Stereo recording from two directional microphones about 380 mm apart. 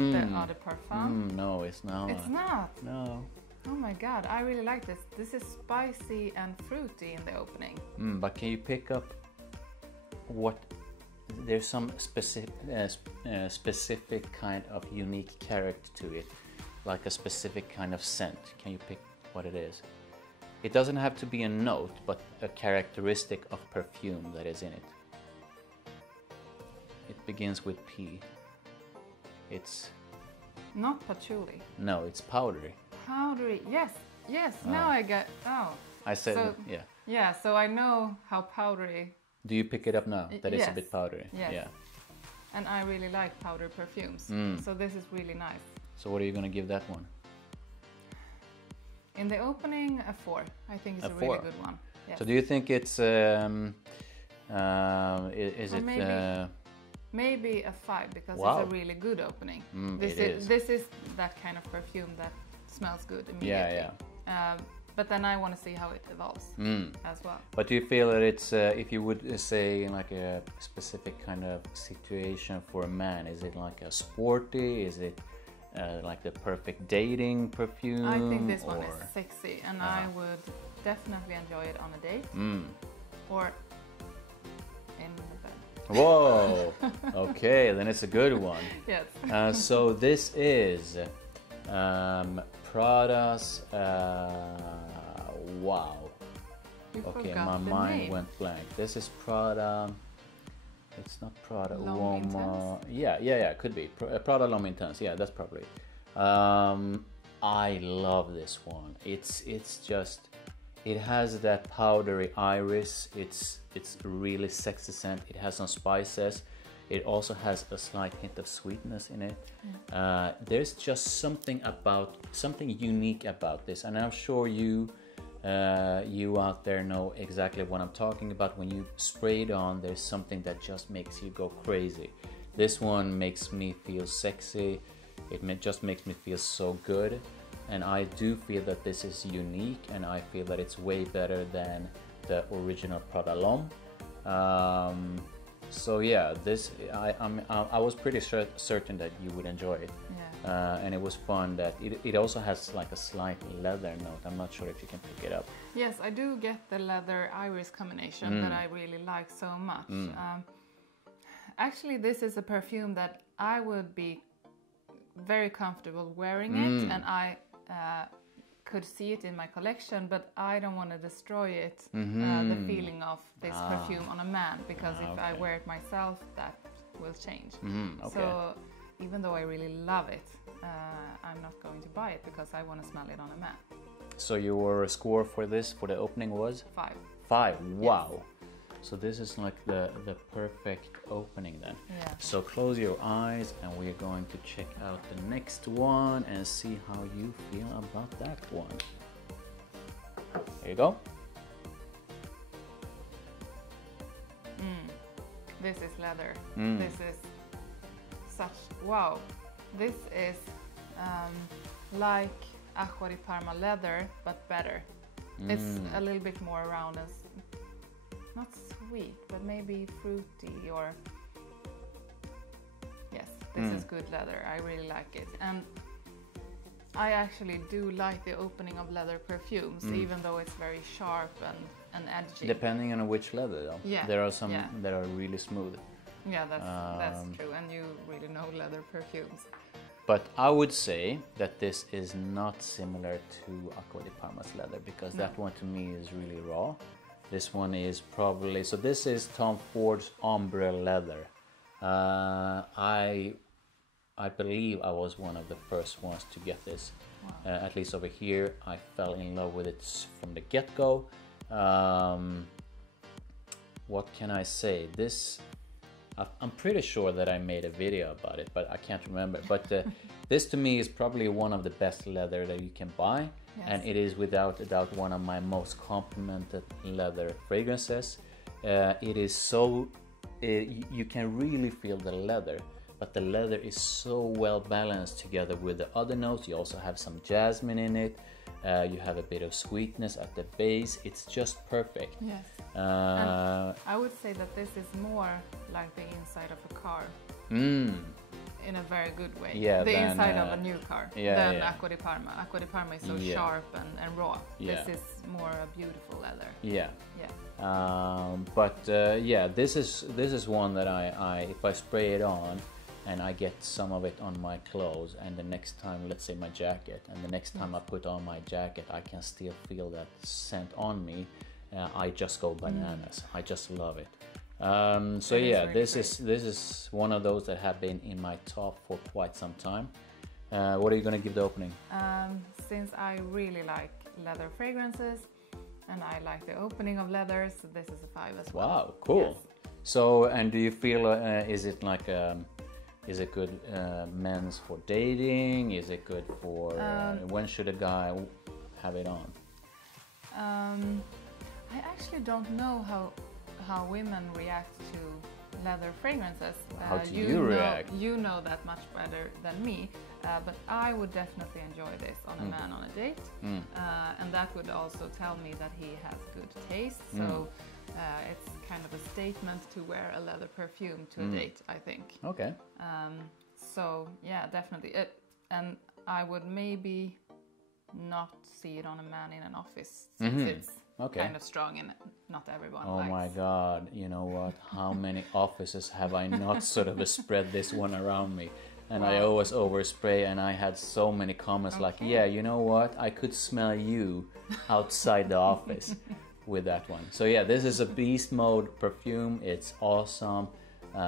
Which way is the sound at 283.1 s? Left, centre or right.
Centre.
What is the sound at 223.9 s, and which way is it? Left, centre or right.
Speech, right.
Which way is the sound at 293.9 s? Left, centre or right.
Right.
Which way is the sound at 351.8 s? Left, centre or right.
Right.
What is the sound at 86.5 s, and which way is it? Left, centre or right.
Speech, right.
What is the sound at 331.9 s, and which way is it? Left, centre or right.
Speech, right.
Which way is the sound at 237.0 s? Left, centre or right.
Right.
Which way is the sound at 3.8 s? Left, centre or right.
Right.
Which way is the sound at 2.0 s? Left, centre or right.
Right.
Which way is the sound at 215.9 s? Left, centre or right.
Right.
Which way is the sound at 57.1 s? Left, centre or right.
Right.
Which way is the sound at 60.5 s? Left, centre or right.
Right.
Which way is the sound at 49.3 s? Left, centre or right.
Right.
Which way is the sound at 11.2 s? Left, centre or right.
Centre.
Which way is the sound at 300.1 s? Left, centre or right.
Right.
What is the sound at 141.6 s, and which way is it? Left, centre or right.
Music, centre.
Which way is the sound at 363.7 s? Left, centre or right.
Right.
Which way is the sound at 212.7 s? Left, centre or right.
Right.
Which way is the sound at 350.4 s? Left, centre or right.
Right.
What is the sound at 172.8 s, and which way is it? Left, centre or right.
A woman's voice, right.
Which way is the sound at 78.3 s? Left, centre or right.
Right.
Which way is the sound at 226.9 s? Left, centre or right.
Right.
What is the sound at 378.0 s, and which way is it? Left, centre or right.
Speech, right.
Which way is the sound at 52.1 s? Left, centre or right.
Centre.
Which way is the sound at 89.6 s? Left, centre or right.
Centre.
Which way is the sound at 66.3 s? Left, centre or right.
Centre.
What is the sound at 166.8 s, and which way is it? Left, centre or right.
Speech, right.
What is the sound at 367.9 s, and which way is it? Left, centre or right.
Speech, right.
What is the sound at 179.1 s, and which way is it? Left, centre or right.
A woman's voice, right.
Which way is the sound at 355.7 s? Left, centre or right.
Right.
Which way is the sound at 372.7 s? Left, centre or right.
Right.